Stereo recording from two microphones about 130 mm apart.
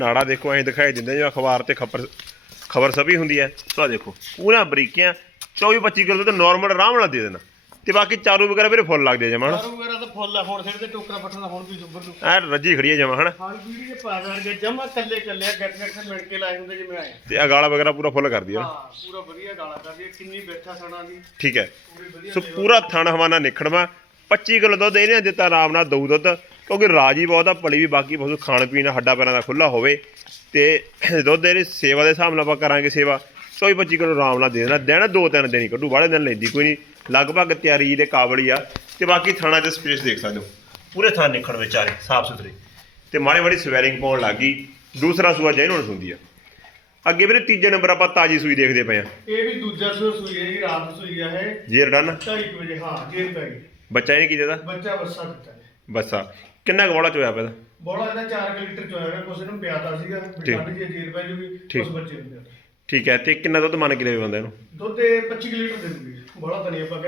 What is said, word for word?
ਨਾੜਾ ਦੇਖੋ ਐਂ ਦਿਖਾਈ ਦਿੰਦੇ ਜੋ ਅਖਬਾਰ ਤੇ ਖਬਰ ਖਬਰ ਛਪੀ ਹੁੰਦੀ ਹੈ। ਸੋ ਦੇਖੋ ਪੂਰਾ ਬਰੀਕੀਆਂ ਚੌਵੀ ਪੱਚੀ ਕਿਲੋ ਤੇ ਨੋਰਮਲ ਆਰਾਮ ਨਾਲ ਦੇ ਦੇਣਾ। ਤੇ ਬਾਕੀ ਚਾਰੂ ਵਗੈਰਾ ਵੀਰੇ ਫੁੱਲ ਲੱਗਦੇ ਜਮਾ ਹਨਾ। ਚਾਰੂ ਵਗੈਰਾ ਤਾਂ ਫੁੱਲ ਆ ਹੁਣ ਸਿਰ ਤੇ ਟੋਕਰਾ ਪੱਟਣਾ ਹੁਣ ਵੀ ਸੁਪਰ ਨੂੰ ਐ ਰੱਜੀ ਖੜੀ ਹੈ ਜਮਾ ਹਨਾ। ਹਾਂ ਵੀਡੀਓ ਦੇ ਪਾ ਦੇਣਗੇ ਜਮਾ ਕੱਲੇ ਕੱਲੇ ਗੱਟ ਗੱਟ ਮਿਲ ਕੇ ਲਾਏ ਹੁੰਦੇ ਜਿਵੇਂ ਆਏ ਤੇ ਅਗਾਲਾ ਵਗੈਰਾ ਪੂਰਾ ਫੁੱਲ ਕਰਦੀ ਹੈ। ਹਾਂ ਪੂਰਾ ਵਧੀਆ ਗਾਲਾ ਕਰਦੀ ਹੈ। ਕਿੰਨੀ ਬੈਠਾ ਥਣਾ ਦੀ ਠੀਕ ਹੈ। ਸੋ ਪੂਰਾ ਥਣ ਹਵਾਨਾ ਨਿਖੜਵਾ ਪੱਚੀ ਕਿਲੋ ਦੁੱਧ ਇਹਨੇ ਦਿੱਤਾ ਆਰਾਮ ਨਾਲ ਦਊ ਦੁੱਧ ਕਿਉਂਕਿ ਰਾਜੀ ਬਹੁਤ ਆ ਪਲੀ ਵੀ ਬਾਕੀ ਬਹੁਤ ਖਾਣ ਪੀਣ ਹੱਡਾ ਪੈਰਾਂ ਦਾ ਖੁੱਲਾ ਹੋਵੇ ਤੇ ਦੁੱਧ ਇਹਦੀ ਸੇਵਾ ਦੇ ਹਿਸਾਬ ਨਾਲ ਆਪਾਂ ਕਰਾਂਗੇ ਸੇਵਾ ਚੌਵੀ ਪੱਚੀ ਕਿਲੋ ਆਰਾਮ ਨਾਲ ਦੇ ਦੇਣਾ। ਦਿਨ ਦੋ ਤਿੰਨ ਦਿਨ ਹੀ ਕੱਢੂ ਬਾਹਲੇ ਦਿਨ ਲੈਂਦੀ ਕੋਈ ਨਹੀਂ ਲਗਭਗ ਤਿਆਰੀ ਦੇ ਕਾਬਲ ਹੀ ਆ। ਤੇ ਬਾਕੀ ਥਾਣਾ 'ਚ ਸਪੇਸ ਦੇਖ ਸਕਦੇ ਹੋ ਪੂਰੇ ਥਾਂ ਨਿਕਲਣ ਵਿਚਾਰੇ ਸਾਫ਼ ਸੁਥਰੇ ਤੇ ਮਾੜੀ ਮਾੜੀ ਸਵੈਰਿੰਗ ਪਾਉਣ ਲੱਗ ਗਈ। ਦੂਸਰਾ ਸੂਆ ਜੈਨ ਹੁਣ ਸੁਣਦੀ ਆ। ਅੱਗੇ ਵੀਰੇ ਤੀਜੇ ਨੰਬਰ ਆਪਾਂ ਤਾਜੀ ਸੂਈ ਦੇਖਦੇ ਪਏ ਆ। ਇਹ ਵੀ ਦੂਜਾ ਸੂਆ ਸੂਈ ਹੈ ਜੀ ਰਾਤ ਸੂਈ ਆ ਇਹ ਜੇਰ ਡਨ ਢਾਈ ਵਜੇ। ਹਾਂ ਜੇਰ ਪੈ ਗਈ ਬੱਚਾ ਇਹਨੇ ਕੀ ਦੇਦਾ ਬੱਚਾ ਬੱਸਾ ਦਿੱਤਾ ਬੱਸਾ ਕਿੰਨਾ ਕੁ ਬੋਲਾ ਚੋਇਆ ਪਿਆ ਬੋਲਾ ਇਹਦਾ ਚਾਰ ਲੀਟਰ ਚੋਇਆ ਹੋਇਆ ਕੁਛ ਇਹਨੂੰ ਪਿਆਤਾ ਸੀਗਾ ਕੱਢ ਕੇ ਜੇਰ ਪੈ ਜੂਗੀ ਉਸ ਬੱਚੇ ਨੂੰ ਠੀਕ ਹੈ। ਤੇ ਕਿੰਨਾ ਦੁੱਧ ਮੰਨ ਕੇ ਲੈਵੇ ਬੰਦਾ ਇਹਨੂੰ ਦੁੱਧ ਪੱਚੀ ਲੀਟਰ ਦੇ ਦੂਗੀ ਬੋਲਾ ਤਾਂ ਨਹੀਂ ਆਪਾਂ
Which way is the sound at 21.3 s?
10° right (ahead or behind).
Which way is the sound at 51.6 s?
20° right (ahead or behind).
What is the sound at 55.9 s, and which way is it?
A man's voice, 10° right (ahead or behind).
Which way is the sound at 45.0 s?
10° right (ahead or behind).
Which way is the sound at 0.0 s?
10° right (ahead or behind).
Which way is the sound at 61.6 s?
10° right (ahead or behind).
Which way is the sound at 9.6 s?
25° right (ahead or behind).